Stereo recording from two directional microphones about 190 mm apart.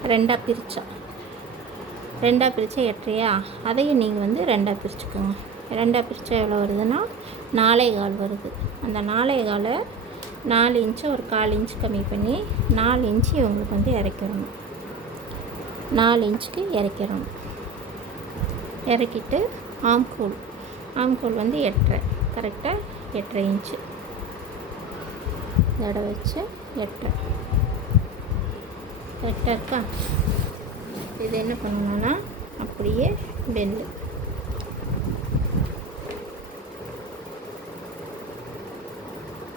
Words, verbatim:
ரெண்டாக பிரித்தா ரெண்டாக பிரித்தா எட்டரையா, அதையும் நீங்கள் வந்து ரெண்டாக பிரிச்சுக்கோங்க. ரெண்டாக பிரித்தா எவ்வளோ வருதுன்னா நாலே கால் வருது. அந்த நாலே காலை நாலு இன்ச்சு ஒரு கால் இன்ச்சு கம்மி பண்ணி நாலு இன்ச்சு இவங்களுக்கு வந்து இறக்கிடணும். நாலு இன்ச்சுக்கு இறக்கிடணும். இறக்கிட்டு ஆம்கோல் ஆம்கோல் வந்து எட்டரை, கரெக்டாக எட்டரை இன்ச்சு தடவை வச்சு எட்டரை கரெக்டாக இருக்கா. இது என்ன பண்ணணும்னா அப்படியே பெண்டு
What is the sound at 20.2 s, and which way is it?
Speech, 40° right (ahead or behind).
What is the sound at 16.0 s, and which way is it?
Speech, 25° right (ahead or behind).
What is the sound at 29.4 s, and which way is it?
Speech, 35° right (ahead or behind).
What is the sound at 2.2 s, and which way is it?
A woman's voice, 35° right (ahead or behind).